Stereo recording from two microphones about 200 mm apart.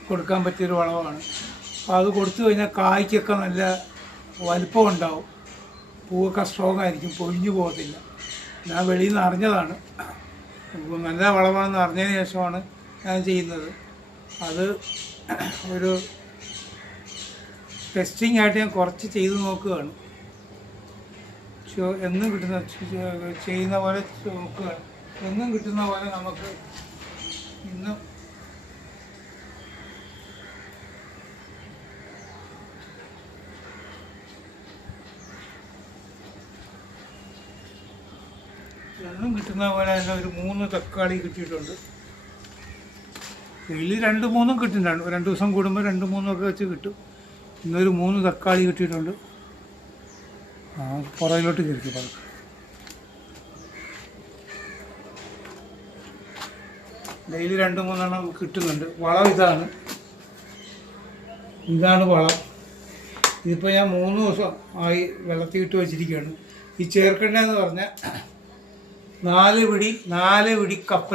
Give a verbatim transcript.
കൊടുക്കാൻ പറ്റിയൊരു വളമാണ്. അപ്പോൾ അത് കൊടുത്തു കഴിഞ്ഞാൽ കായ്ക്കൊക്കെ നല്ല വലിപ്പം ഉണ്ടാവും, പൂവൊക്കെ സ്ട്രോങ് ആയിരിക്കും, പൊഴിഞ്ഞു പോകത്തില്ല. ഞാൻ വെളിയിൽ നിന്ന് അറിഞ്ഞതാണ്, നല്ല വളമാണെന്ന് അറിഞ്ഞതിന് ശേഷമാണ് ഞാൻ ചെയ്യുന്നത്. അത് ഒരു ടെസ്റ്റിംഗ് ആയിട്ട് ഞാൻ കുറച്ച് ചെയ്ത് നോക്കുകയാണ്. എന്നും കിട്ടുന്ന ചെയ്യുന്ന പോലെ നോക്കുകയാണ്. എന്നും കിട്ടുന്ന പോലെ നമുക്ക് ഇന്ന് എന്നും കിട്ടുന്ന പോലെ തന്നെ ഒരു മൂന്ന് തക്കാളി കിട്ടിയിട്ടുണ്ട്. ഡെയിലി രണ്ട് മൂന്നും കിട്ടും, രണ്ട് ദിവസം കൂടുമ്പോൾ രണ്ട് മൂന്നൊക്കെ വെച്ച് കിട്ടും. ഇന്നൊരു മൂന്ന് തക്കാളി കിട്ടിയിട്ടുണ്ട്. ആ പുറകിലോട്ട് കയറി പറഞ്ഞു. ഡെയിലി രണ്ട് മൂന്നെണ്ണം കിട്ടുന്നുണ്ട്. വളം ഇതാണ്, ഇതാണ് വളം. ഇതിപ്പോൾ ഞാൻ മൂന്ന് ദിവസം ആയി വെള്ളത്തിൽ ഇട്ട് വെച്ചിരിക്കുകയാണ്. ഈ ചേർക്കേണ്ടതെന്ന് പറഞ്ഞാൽ നാല് പിടി നാല് പിടി കപ്പ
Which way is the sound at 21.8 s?
Centre (ahead or behind).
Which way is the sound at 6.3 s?
5° right (ahead or behind).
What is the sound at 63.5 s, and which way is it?
Speech, 35° right (ahead or behind).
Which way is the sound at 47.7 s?
Centre (ahead or behind).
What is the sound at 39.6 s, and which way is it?
A man's voice, centre (ahead or behind).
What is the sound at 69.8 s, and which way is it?
Speech, 5° right (ahead or behind).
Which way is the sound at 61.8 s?
35° right (ahead or behind).